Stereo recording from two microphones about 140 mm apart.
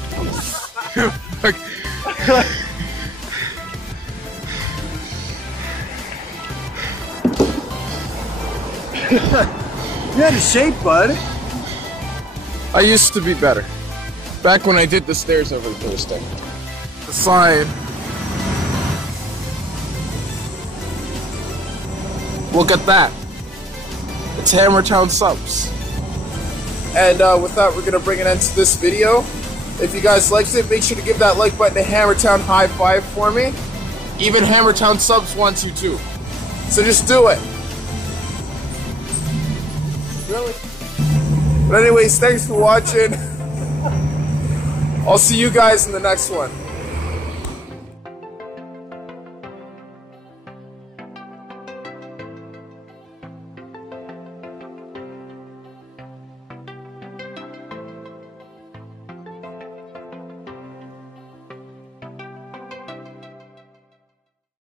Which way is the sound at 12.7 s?
20° right (ahead or behind).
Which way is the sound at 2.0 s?
5° left (ahead or behind).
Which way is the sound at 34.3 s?
65° right (ahead or behind).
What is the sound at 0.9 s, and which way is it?
Speech, 15° right (ahead or behind).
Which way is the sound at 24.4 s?
55° right (ahead or behind).